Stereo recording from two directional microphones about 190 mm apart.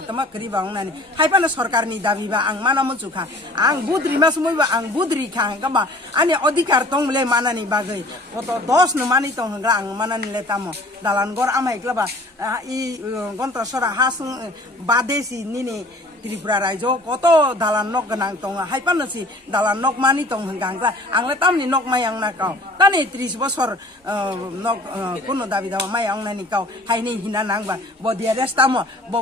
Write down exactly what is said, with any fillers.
Tama keribang nani. Hai pana sarkar ni dabi ba ang mana mo cuka. Ang budri masumoi ba ang budri kang kaba. Ani odikar tong le mana ni bagai. Oto dos no mani tong ngra ang mana ni le tamo. Dalan gor amai klaba. I gontra sora hasung badesi nini. Tripura Raijo koto dalan nok genang tong hai pan si dalan nok mani tong henggang kla ang letam ni nok mayang nakau tani tris bosor nok kuno dabi dawa mayang nani kau hai ni hinanang ba bo dia restamo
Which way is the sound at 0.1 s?
25° right (ahead or behind).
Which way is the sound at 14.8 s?
20° right (ahead or behind).